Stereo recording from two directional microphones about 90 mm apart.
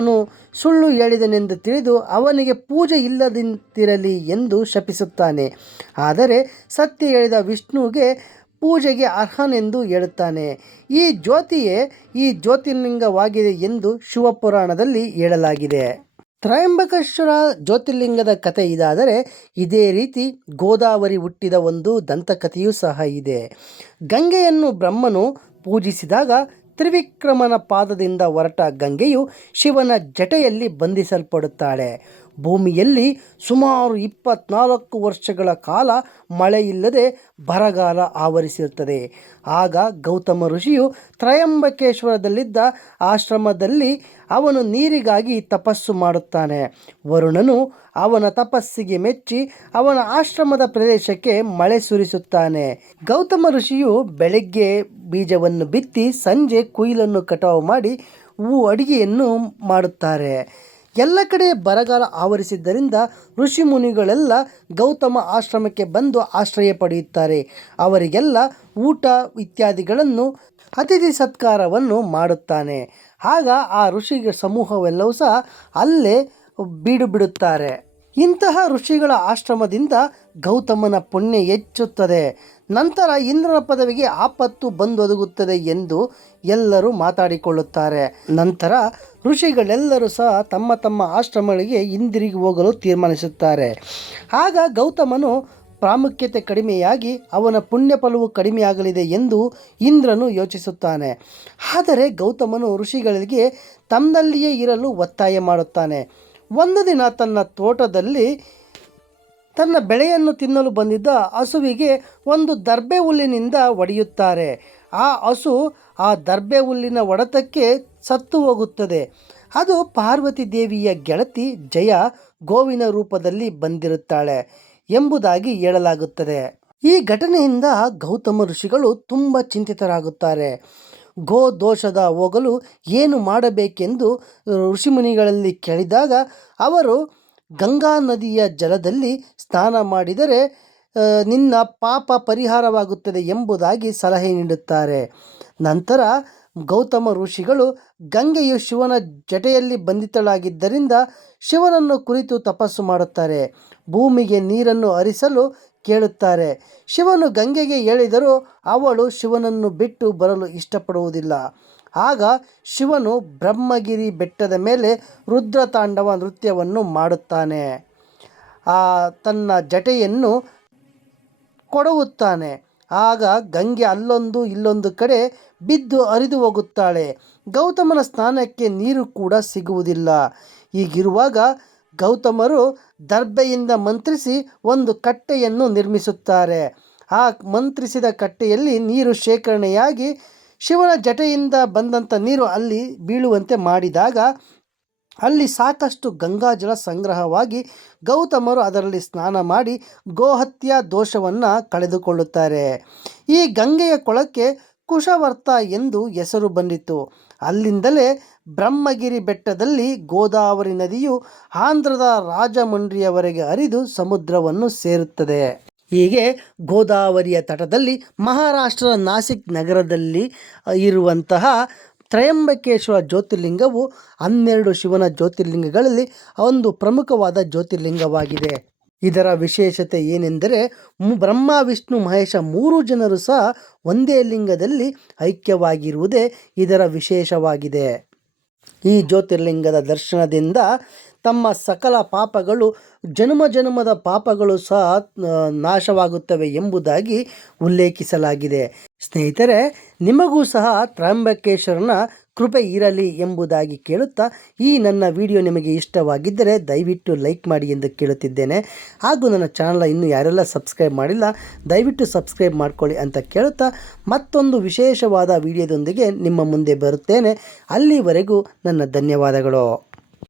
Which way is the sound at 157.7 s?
40° right (ahead or behind).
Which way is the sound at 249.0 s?
15° right (ahead or behind).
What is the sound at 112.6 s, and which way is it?
Speech, 25° right (ahead or behind).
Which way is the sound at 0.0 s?
15° right (ahead or behind).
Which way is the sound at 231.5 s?
40° right (ahead or behind).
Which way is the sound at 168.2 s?
40° right (ahead or behind).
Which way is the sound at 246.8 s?
35° right (ahead or behind).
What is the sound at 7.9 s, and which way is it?
A woman's voice, 30° right (ahead or behind).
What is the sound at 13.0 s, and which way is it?
A woman's voice, 30° right (ahead or behind).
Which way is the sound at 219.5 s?
25° right (ahead or behind).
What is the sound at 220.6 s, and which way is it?
Speech, centre (ahead or behind).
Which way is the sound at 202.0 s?
30° right (ahead or behind).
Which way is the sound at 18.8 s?
35° right (ahead or behind).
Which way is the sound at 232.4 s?
25° right (ahead or behind).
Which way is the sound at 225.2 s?
35° right (ahead or behind).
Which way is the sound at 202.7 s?
40° right (ahead or behind).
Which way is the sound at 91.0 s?
10° right (ahead or behind).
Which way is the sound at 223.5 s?
40° right (ahead or behind).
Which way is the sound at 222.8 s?
5° right (ahead or behind).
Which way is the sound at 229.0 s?
25° right (ahead or behind).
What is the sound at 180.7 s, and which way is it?
Speech, 40° right (ahead or behind).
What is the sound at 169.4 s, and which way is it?
A woman's voice, 40° right (ahead or behind).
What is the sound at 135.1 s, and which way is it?
A woman's voice, 35° right (ahead or behind).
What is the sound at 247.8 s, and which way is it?
Speech, 35° right (ahead or behind).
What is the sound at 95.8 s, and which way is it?
A woman's voice, 25° right (ahead or behind).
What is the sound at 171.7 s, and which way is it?
A woman's voice, 40° right (ahead or behind).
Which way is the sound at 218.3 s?
65° right (ahead or behind).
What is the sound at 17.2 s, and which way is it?
A woman's voice, 40° right (ahead or behind).